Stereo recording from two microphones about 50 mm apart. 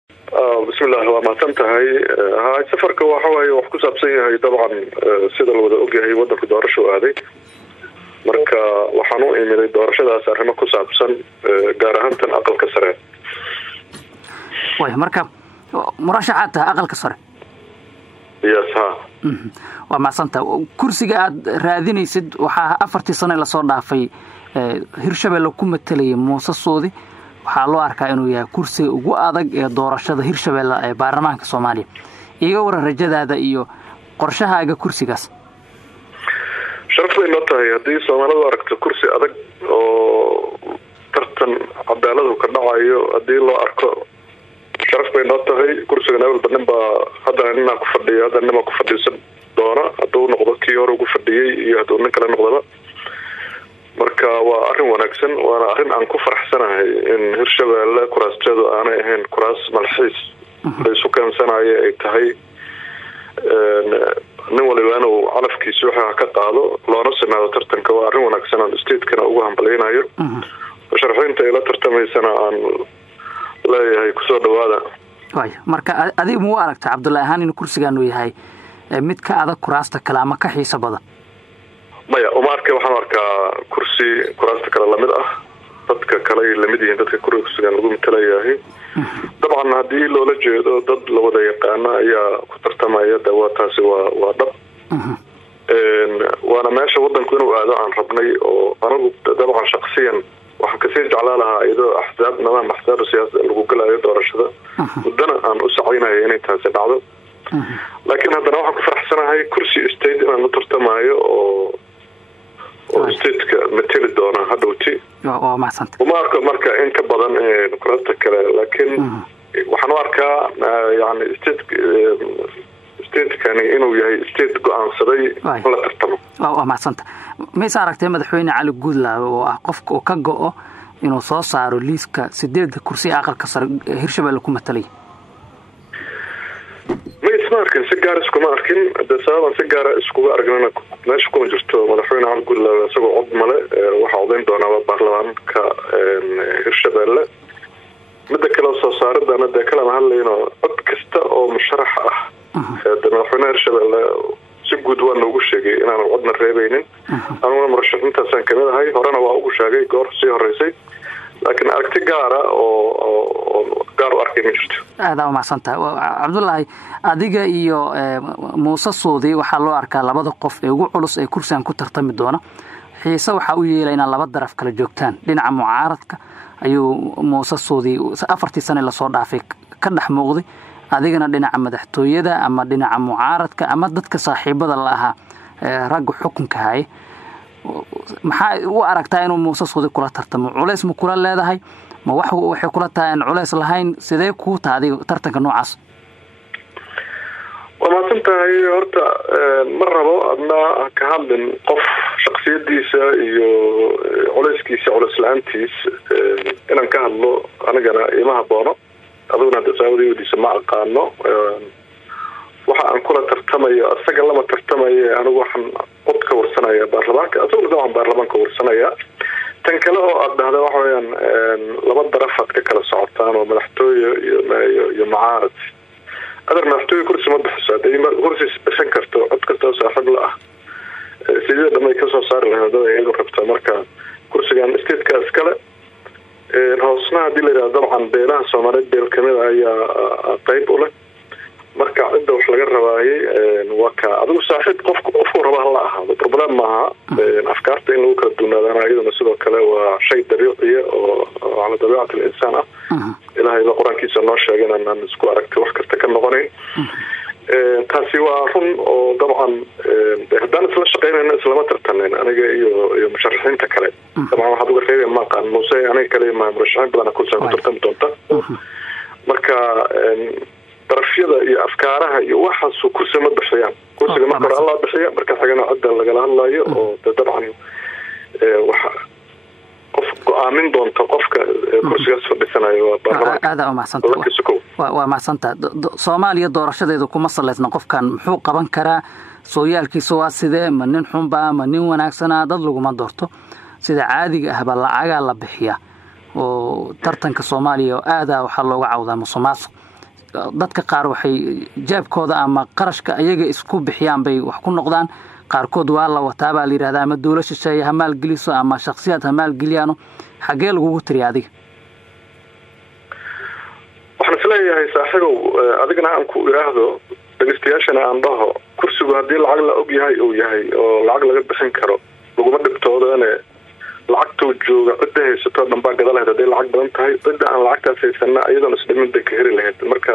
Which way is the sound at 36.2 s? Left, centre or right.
Centre.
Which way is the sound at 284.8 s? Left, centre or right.
Right.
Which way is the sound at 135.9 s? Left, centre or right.
Centre.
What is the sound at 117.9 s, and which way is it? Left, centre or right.
Radio, centre.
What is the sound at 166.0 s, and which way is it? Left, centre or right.
Speech, right.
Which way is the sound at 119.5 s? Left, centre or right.
Centre.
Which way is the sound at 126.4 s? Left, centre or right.
Right.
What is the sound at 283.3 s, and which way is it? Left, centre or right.
Speech, right.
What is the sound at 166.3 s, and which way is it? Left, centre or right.
Speech, right.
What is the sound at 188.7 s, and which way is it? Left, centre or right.
Speech, right.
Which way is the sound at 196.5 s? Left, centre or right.
Centre.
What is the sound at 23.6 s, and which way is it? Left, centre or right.
A man's voice, right.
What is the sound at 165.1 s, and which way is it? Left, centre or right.
Speech, right.